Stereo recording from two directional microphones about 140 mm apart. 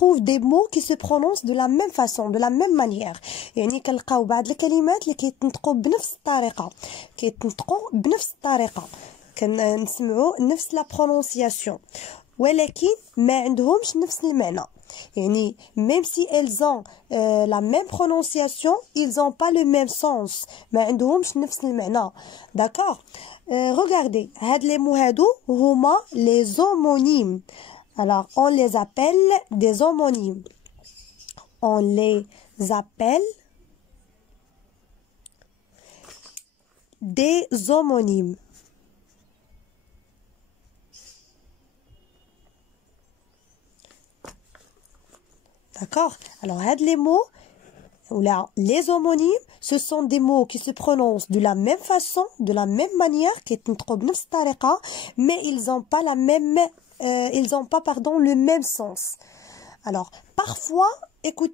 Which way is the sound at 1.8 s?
25° left (ahead or behind).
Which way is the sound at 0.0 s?
35° left (ahead or behind).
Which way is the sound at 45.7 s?
55° left (ahead or behind).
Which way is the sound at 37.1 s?
50° left (ahead or behind).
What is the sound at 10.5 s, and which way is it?
A woman's voice, 45° left (ahead or behind).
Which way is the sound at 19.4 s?
40° left (ahead or behind).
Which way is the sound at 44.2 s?
5° right (ahead or behind).